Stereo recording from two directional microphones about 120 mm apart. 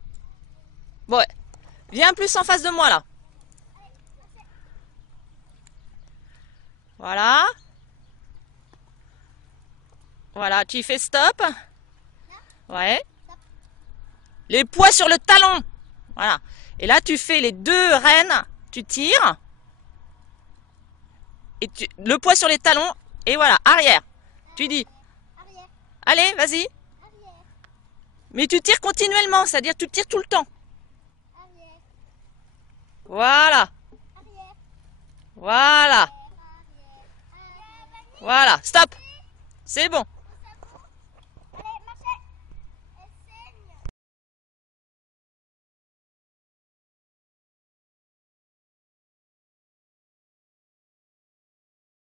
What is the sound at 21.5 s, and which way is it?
Speech, 10° left (ahead or behind).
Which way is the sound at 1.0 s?
35° left (ahead or behind).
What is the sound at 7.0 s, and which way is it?
A woman's voice, 25° left (ahead or behind).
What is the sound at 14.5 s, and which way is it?
Speech, 15° left (ahead or behind).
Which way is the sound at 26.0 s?
15° left (ahead or behind).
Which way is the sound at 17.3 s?
15° left (ahead or behind).